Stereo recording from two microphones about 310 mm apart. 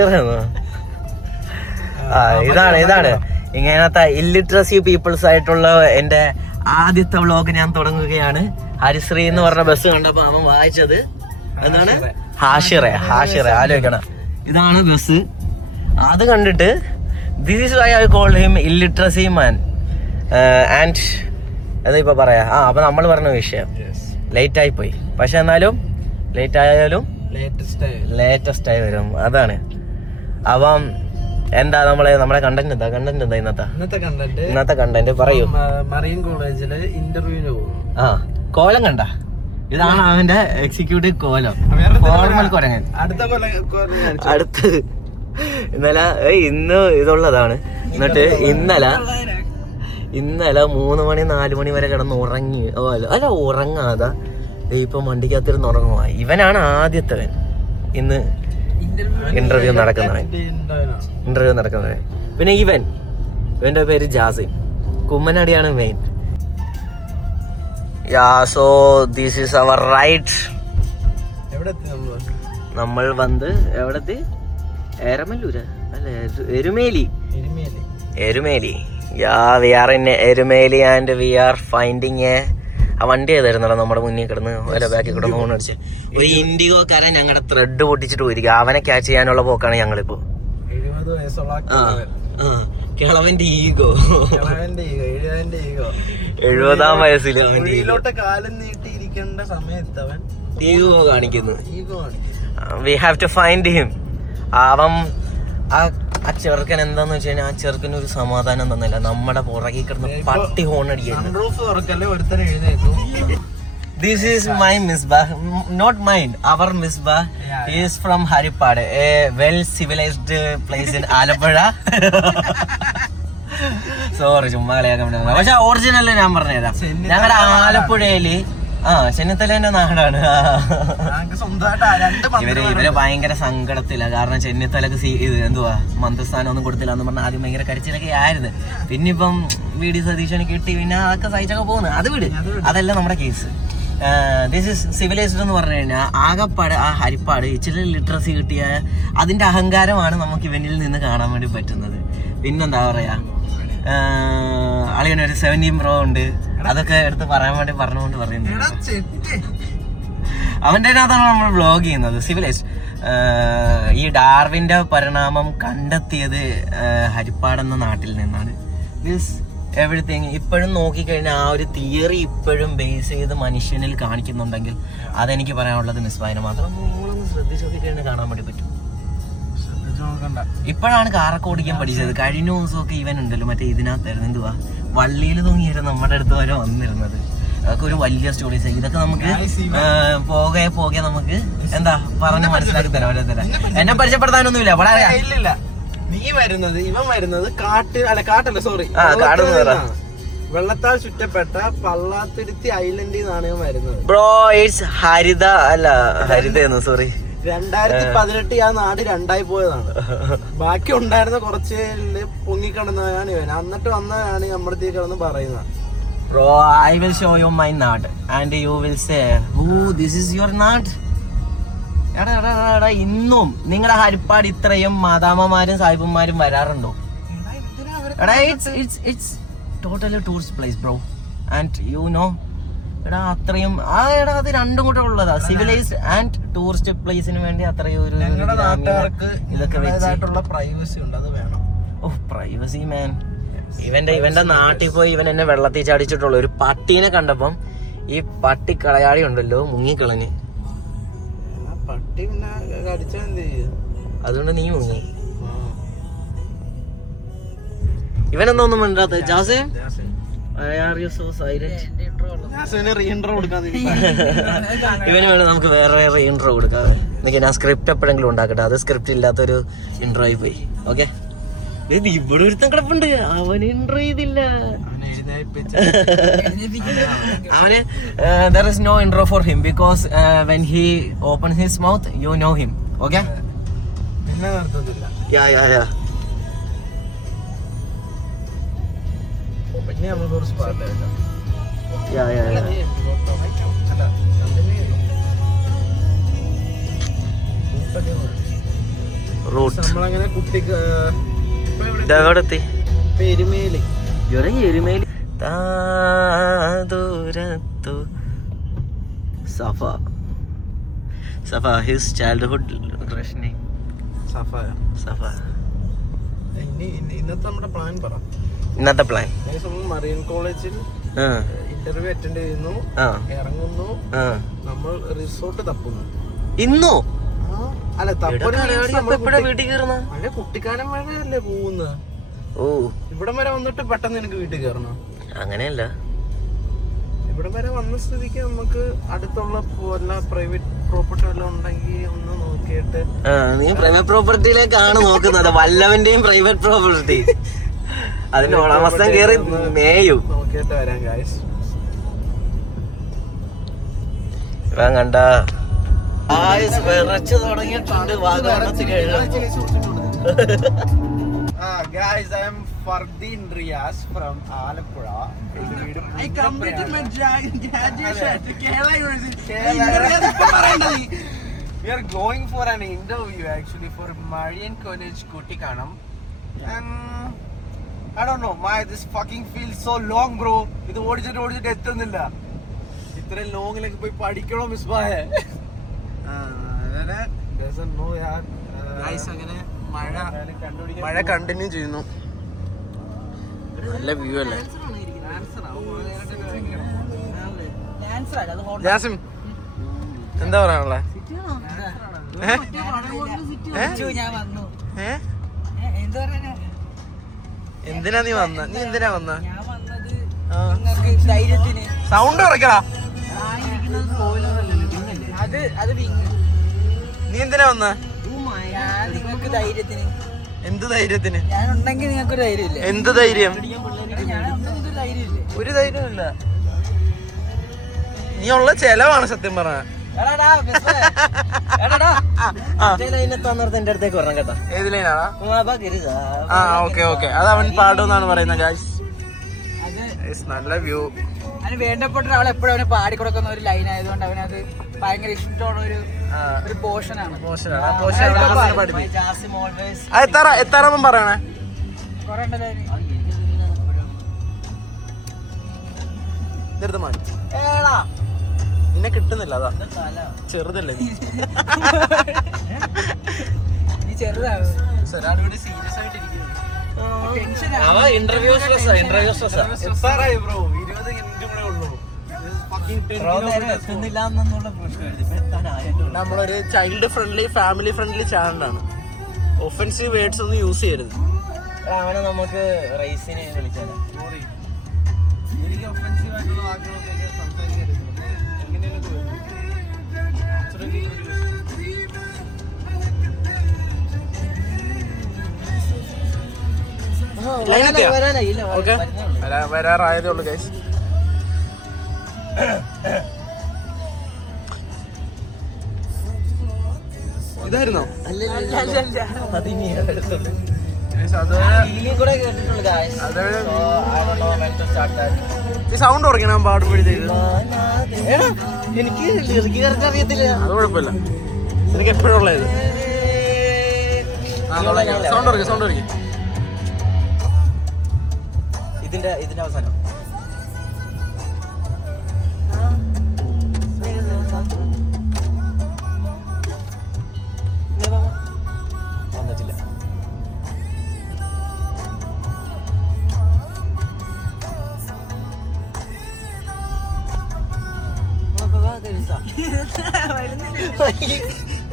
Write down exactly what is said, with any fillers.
ആ ഇതാണ് ഇതാണ് ഇങ്ങനത്തെ ഇല്ലിറ്ററസി പീപ്പിൾസ് ആയിട്ടുള്ള എന്റെ ആദ്യത്തെ വ്ലോഗ് ഞാൻ തുടങ്ങുകയാണ്. ഹരിശ്രീ എന്ന് പറഞ്ഞ ബസ് കണ്ടപ്പോ അവൻ വായിച്ചത് എന്താണ് ഹാഷിറെ ഹാഷിറെ ആലോചിക്കണം. ഇതാണ് ബസ്. അത് കണ്ടിട്ട് this is Y I called him illiteracy man. And അത് ഇപ്പൊ പറയാ. ആ അപ്പൊ നമ്മൾ പറഞ്ഞ വിഷയം ലേറ്റ് ആയി പോയി. പക്ഷെ എന്നാലും ലേറ്റ് ആയാലും ലേറ്റസ്റ്റ് ആയി വരും. അതാണ്. അപ്പം എന്താ നമ്മളെ നമ്മുടെ കണ്ടന്റ് എന്താ കണ്ടന്റ് എന്താ ഇന്നത്തെ ഇന്നത്തെ കണ്ടന്റ് ഇന്നത്തെ കണ്ടന്റ് പറയൂ. മറൈൻ കോളേജില് ഇന്റർവ്യൂവിന് പോകുന്നു. ആ കോലം കണ്ട ഇതാണ് അവന്റെ എക്സിക്യൂട്ടീവ് കോലം. ഫോർമൽ കൊരങ്ങൻ. അടുത്തത് ഇന്നലെ ഇന്ന് ഇതുള്ളതാണ്. എന്നിട്ട് ഇന്നലെ ഇന്നലെ മൂന്ന് മണി നാലു മണി വരെ കിടന്ന് ഉറങ്ങി. അല്ല ഉറങ്ങാതെ ഇപ്പൊ വണ്ടിക്കകത്തിരുന്ന് ഉറങ്ങുക. ഇവനാണ് ആദ്യത്തവൻ ഇന്ന് ഇന്റർവ്യൂ നടക്കുന്നവൻ ഇന്റർവ്യൂ നടക്കുന്നവൻ പിന്നെ ഇവൻ ഇവന്റെ പേര് Jasim. കുമ്മനടിയാണ് main. Yeah so this is our right. നമ്മൾ വന്ന് എവിടെത്തി? എരമല്ലൂര് അല്ല Erumeli Erumeli yeah we are in Erumeli and we R finding A ആ വണ്ടി ഏതായിരുന്നല്ലോ നമ്മുടെ മുന്നിൽ കിടന്ന് ഓരോ ബാക്കിൽ കിടന്ന് ഫോൺ അടിച്ച് ഒരു ഇൻഡിഗോക്കാരൻ ഞങ്ങളുടെ ത്രെഡ് പൊട്ടിച്ചിട്ട് പോയിരിക്കും. അവനെ ക്യാച്ച് ചെയ്യാനുള്ള പോക്കാണ് ഞങ്ങളിപ്പോ. കിളവന്റെ ഈഗോ എഴുപതാം വയസ്സിൽ കാലം നീട്ടിയിരിക്കേണ്ട സമയത്ത് അവൻ ഈഗോ കാണിക്കുന്നു. We have to find him. അവൻ ആ ചെറുക്കൻ എന്താന്ന് വെച്ച് കഴിഞ്ഞാൽ ആ ചെറുക്കന് ഒരു സമാധാനം തന്നില്ല. നമ്മുടെ പുറകെ കിടന്ന് പട്ടി ഹോൺ അടിക്കുന്നു. This is my Misbah, not mine, our Misbah. He is from Harippad, A well civilised place in Alappuzha. Sorry ചുമ്മാ കളിയാക്കാൻ. പക്ഷെ ഒറിജിനല് ഞാൻ പറഞ്ഞുതരാം. ഞങ്ങളുടെ ആലപ്പുഴയില് ആ ചെന്നിത്തലേന്റെ നാടാണ്. ഇവര് ഇവര് ഭയങ്കര സങ്കടത്തില്ല. കാരണം ചെന്നിത്തലക്ക് സീ ഇത് എന്തുവാ മന്ത്രിസ്ഥാനം ഒന്നും കൊടുത്തില്ല എന്ന് പറഞ്ഞാൽ ആദ്യം ഭയങ്കര കരച്ചിലൊക്കെ ആയിരുന്നു. പിന്നെ ഇപ്പം വി ഡി സതീശന് കിട്ടി. പിന്നെ അതൊക്കെ സഹിച്ചൊക്കെ പോകുന്നത്. അത് വിട്, അതല്ല നമ്മുടെ കേസ്. ദിസ് ഇസ് സിവിലൈസ്ഡ് എന്ന് പറഞ്ഞു കഴിഞ്ഞാൽ ആകപ്പാട് ആ ഹരിപ്പാട് ഇച്ചിരി ലിറ്ററസി കിട്ടിയ അതിന്റെ അഹങ്കാരമാണ് നമുക്ക് ഇവനിൽ നിന്ന് കാണാൻ വേണ്ടി പറ്റുന്നത്. പിന്നെന്താ പറയാ, അളിയനൊരു സെവൻറ്റീൻ പ്രോ ഉണ്ട്. അതൊക്കെ എടുത്ത് പറയാൻ വേണ്ടി പറഞ്ഞുകൊണ്ട് പറയുന്നത്. അവൻ്റെ അകത്താണ് നമ്മൾ വ്ലോഗ് ചെയ്യുന്നത്. സിവിലൈസ്ഡ് ഈ ഡാർവിന്റെ പരിണാമം കണ്ടെത്തിയത് ഹരിപ്പാടെന്ന നാട്ടിൽ നിന്നാണ്. ദിസ് എവരിത്തിങ് ഇപ്പോഴും നോക്കിക്കഴിഞ്ഞാൽ ആ ഒരു തിയറി ഇപ്പോഴും ബേസ് ചെയ്ത് മനുഷ്യനിൽ കാണിക്കുന്നുണ്ടെങ്കിൽ അതെനിക്ക് പറയാനുള്ളത് മിസ്ബായിനെ മാത്രം നിങ്ങളൊന്ന് ശ്രദ്ധിച്ച് നോക്കിക്കഴിഞ്ഞാൽ കാണാൻ വേണ്ടി പറ്റും. ഇപ്പോഴാണ് കാറൊക്കെ ഓടിക്കാൻ പഠിച്ചത്. കഴിഞ്ഞ ദിവസമൊക്കെ ഇവൻ ഉണ്ടല്ലോ മറ്റേ ഇതിനകത്തായിരുന്നു എന്തുവാ വള്ളിയിൽ തൂങ്ങിയായിരുന്നു നമ്മുടെ അടുത്ത് വരെ വന്നിരുന്നത്. അതൊക്കെ ഒരു വലിയ സ്റ്റോറീസ്. ഇതൊക്കെ നമുക്ക് പോകെ പോകെ നമുക്ക് എന്താ പറഞ്ഞ് മനസ്സിലാക്കി തരാം. ഓരോരുത്തരാ എന്നെ പരിചയപ്പെടുത്താനൊന്നുമില്ല. വളരെ നീ വരുന്നത് ഇവൻ വരുന്നത് കാട്ട് അല്ല കാട്ടല്ല സോറി വെള്ളത്താൽ ചുറ്റപ്പെട്ട പള്ളാത്തുരുത്തി ഐലൻഡിൽ നിന്നാണ് ഇവൻ വരുന്നത്. ബ്രോ ഇറ്റ്സ് ഹരിത അല്ല ഹരിതയെന്ന് സോറി രണ്ടായിരത്തി പതിനെട്ട് ആ നാട് രണ്ടായി പോയതാണ്. ബാക്കി ഉണ്ടായിരുന്ന കുറച്ച് പൊങ്ങിക്കിടന്നവനാണ് ഇവൻ. എന്നിട്ട് വന്നവനാണ് നമ്മുടെ തീ കിടന്ന് പറയുന്നത്. Bro I will show you my നാട് and you will say who this is your നാട്. എടാ എടാ എടാ ഇന്നും നിങ്ങളുടെ ഹരിപ്പാട് ഇത്രയും മാതാമ്മമാരും സാഹിബന്മാരും വരാറുണ്ടോ? എടാ it's it's it's totally tourist place bro. And you know എടാ അത്രയും ആ എടാ അത് രണ്ടും കൂടെ ഉള്ളതാ. സിവിലൈസ്ഡ് ആൻഡ് ടൂറിസ്റ്റ് പ്ലേസിന് വേണ്ടി അത്രയും ഒരു ഇതൊക്കെ വെച്ചിട്ടുള്ള പ്രൈവസി ഉണ്ട്. അത് വേണം. ഓ പ്രൈവസി മാൻ. ഇവന്റെ ഇവന്റെ നാട്ടിൽ പോയി ഇവൻ എന്നെ വെള്ളത്തിൽ ചാടിച്ചിട്ടുള്ള ഒരു പട്ടീനെ കണ്ടപ്പം ഈ പട്ടി കളയാടി ഉണ്ടല്ലോ മുങ്ങിക്കളഞ്ഞ്. പട്ടി അതുകൊണ്ട് നീ മുങ്ങി. ഇവനെന്തോന്നും മിണ്ടാത്ത ജാസേ ഇവന് വേണം നമുക്ക് വേറെ റീഇൻട്രോ കൊടുക്കാതെ. എനിക്ക് ഞാൻ സ്ക്രിപ്റ്റ് എപ്പോഴെങ്കിലും ഉണ്ടാക്കട്ടെ. അത് സ്ക്രിപ്റ്റ് ഇല്ലാത്തൊരു ഇൻട്രോ ആയി പോയി. ഓക്കെ ഇവിടെ ഒരുത്തം കിടപ്പുണ്ട്. അവന് ഇൻട്രോ ചെയ്തില്ല. അവന് there is no intro for him because uh, when he opens his mouth you know him. Okay? പിന്നെ നിർത്തത്തില്ല. Yeah yeah yeah. Ini yang lurus banget ya. Ya ya ya. Ada root നമ്മളങ്ങനെ കുട്ടിക്ക് എവിടെത്തി എരുമേലി എരുമേലി താദൂരത്തു സഫ സഫ his childhood crush name സഫ സഫ ഇന്നത്തെ നമ്മുടെ plan പറ ഇന്നത്തെ plan marine കോളേജിൽ interview attend ചെയ്യുന്നു ഇറങ്ങുന്നു നമ്മൾ റിസോർട്ട് തപ്പുന്നു ഇന്നോ അല്ല കുട്ടിക്കാലം വരെയല്ലേ പോകുന്നത് ഓ ഇവിടം വരെ വന്നിട്ട് പെട്ടെന്ന് എനിക്ക് വീട്ടിൽ കയറണം അങ്ങനെയല്ല ഇവിടം വരെ വന്ന സ്ഥിതിക്ക് നമുക്ക് അടുത്തുള്ള വല്ല പ്രൈവറ്റ് പ്രോപ്പർട്ടി വല്ലതും ഉണ്ടെങ്കിൽ ഒന്ന് നോക്കിയിട്ട് നീ പ്രൈവറ്റ് പ്രോപ്പർട്ടിയിലേക്കാണ് നോക്കുന്നത് വല്ലവന്റെയും പ്രൈവറ്റ് പ്രോപ്പർട്ടി അതിന്റെ ഉടമസ്ഥൻ കയറി മേയും നോക്കിയിട്ട് വരാം ഗായ്സ് ഇവൻ കണ്ട വിറച്ചു തുടങ്ങിയിട്ടുണ്ട് വാഗമണത്തിൽ Guys, I am Fardeen Riyas from Alappuzha. I completed my graduation at Kerala University. We are going for an interview actually for Marine College Kuttikanam. And I don't know, my this fucking feels so long, bro. Idu odijittu odijittu etthunnilla. Itra long like poi padikano misbahe. Ah, doesn't know yaar. Guys, agane മഴ മഴ continue ചെയ്യുന്നു. നല്ല view അല്ലേ? ജാസിം എന്താ പറയാനുള്ളത്? എന്തിനാ നീ വന്ന? നീ എന്തിനാ വന്ന? സൗണ്ട് കുറയ്ക്കടാ. നീ എന്തിനാ വന്ന? എന്ത് ധൈര്യത്തിന്? എന്ത് ധൈര്യം? ഒരു ധൈര്യമില്ല. നീ ഉള്ള ചെലവാണ് സത്യം പറഞ്ഞ. എന്റെ അടുത്തേക്ക് പറഞ്ഞു കേട്ടോ. ഏത് ലൈനാണ്? ആ ഓക്കെ ഓക്കെ, അത് അവൻ പാടുമെന്നാണ് പറയുന്നത്. ഗായ്സ് നല്ല വ്യൂ. അതിന് വേണ്ടപ്പെട്ട ഒരാൾ എപ്പോഴും അവന് പാടിക്കൊടുക്കുന്ന ഒരു ലൈൻ ആയതുകൊണ്ട് അവനത് ഭയങ്കര ഇഷ്ടമുള്ള ഒരു ഒരു പോർഷനാണ്. എത്താറൊന്നും പറയണേ. നിന്നെ കിട്ടുന്നില്ല, അതാ ചെറുതല്ലേ നീ. ചെറുതാണ് സീരിയസ് ആയിട്ട് ഇന്റർവ്യൂ സ്ട്രെസ് ഇന്റർവ്യൂ സ്ട്രെസ് എത്താറായി ബ്രോ. ഇരുപത് മിനിറ്റ് കൂടെ ഉള്ളൂ. നമ്മളൊരു ചൈൽഡ് ഫ്രണ്ട്ലി ഫാമിലി ഫ്രണ്ട്ലി ചാനലാണ്. ഒഫൻസീവ് വേർഡ്സ് ഒന്നും യൂസ് ചെയ്യരുത്. അവനെ നമുക്ക് റേസിനെ വിളിച്ചാൽ എനിക്ക് ഒഫൻസീവ് ആയിട്ടുള്ള വാക്കുകളൊക്കെ സംസാരിക്കരുത്. വരാറായതേ ഉള്ളൂ ഗൈസ്. ഇതായിരുന്നോ? സൗണ്ട് കുറയ്ക്കണം പാടുമ്പോഴത്തേക്ക്. എനിക്ക് അറിയത്തില്ല, അത് കുഴപ്പമില്ല. എനിക്ക് എപ്പോഴും ഉള്ളത് സൗണ്ട് കുറയ്ക്കും സൗണ്ട് കുറയ്ക്കും. ഇതിന്റെ ഇതിന്റെ അവസാനം വന്നിട്ടില്ല.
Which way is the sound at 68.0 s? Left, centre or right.
Centre.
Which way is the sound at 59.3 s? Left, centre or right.
Centre.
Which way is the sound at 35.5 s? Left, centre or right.
Centre.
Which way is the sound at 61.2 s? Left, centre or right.
Centre.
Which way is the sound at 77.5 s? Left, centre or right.
Centre.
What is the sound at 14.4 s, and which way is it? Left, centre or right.
Speech, left.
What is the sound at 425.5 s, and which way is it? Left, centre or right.
Speech, centre.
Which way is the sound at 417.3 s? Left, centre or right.
Centre.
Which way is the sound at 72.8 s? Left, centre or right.
Centre.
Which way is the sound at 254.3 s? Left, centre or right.
Centre.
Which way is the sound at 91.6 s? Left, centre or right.
Centre.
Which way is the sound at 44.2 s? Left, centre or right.
Centre.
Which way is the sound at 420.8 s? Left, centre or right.
Centre.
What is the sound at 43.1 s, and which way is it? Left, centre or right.
A man's voice, left.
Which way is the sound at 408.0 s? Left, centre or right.
Centre.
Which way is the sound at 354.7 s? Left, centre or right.
Centre.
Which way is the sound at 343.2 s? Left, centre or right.
Centre.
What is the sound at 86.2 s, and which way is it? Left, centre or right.
Speech, right.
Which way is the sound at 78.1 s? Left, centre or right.
Centre.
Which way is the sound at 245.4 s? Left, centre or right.
Centre.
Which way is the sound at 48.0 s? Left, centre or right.
Centre.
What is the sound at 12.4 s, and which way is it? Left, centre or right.
Speech, centre.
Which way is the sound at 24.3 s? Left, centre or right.
Centre.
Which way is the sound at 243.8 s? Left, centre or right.
Centre.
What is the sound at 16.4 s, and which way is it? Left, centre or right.
Speech, centre.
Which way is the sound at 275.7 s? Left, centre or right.
Right.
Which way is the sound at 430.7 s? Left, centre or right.
Centre.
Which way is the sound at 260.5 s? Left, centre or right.
Centre.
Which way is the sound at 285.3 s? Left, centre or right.
Centre.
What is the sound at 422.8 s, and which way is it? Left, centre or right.
Speech, centre.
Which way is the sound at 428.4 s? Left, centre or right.
Centre.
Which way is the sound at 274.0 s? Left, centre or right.
Centre.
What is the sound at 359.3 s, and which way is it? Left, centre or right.
Speech, centre.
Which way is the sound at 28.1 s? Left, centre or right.
Centre.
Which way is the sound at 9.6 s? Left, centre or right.
Left.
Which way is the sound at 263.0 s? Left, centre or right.
Centre.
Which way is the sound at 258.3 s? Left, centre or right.
Centre.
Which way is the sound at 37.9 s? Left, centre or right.
Centre.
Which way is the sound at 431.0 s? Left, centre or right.
Centre.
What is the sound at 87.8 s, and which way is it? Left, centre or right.
Speech, centre.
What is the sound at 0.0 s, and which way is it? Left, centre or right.
Speech, centre.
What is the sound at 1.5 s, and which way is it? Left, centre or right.
Speech, centre.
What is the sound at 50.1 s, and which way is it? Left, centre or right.
A man's voice, centre.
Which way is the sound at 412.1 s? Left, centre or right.
Centre.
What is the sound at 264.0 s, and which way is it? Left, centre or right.
Speech, centre.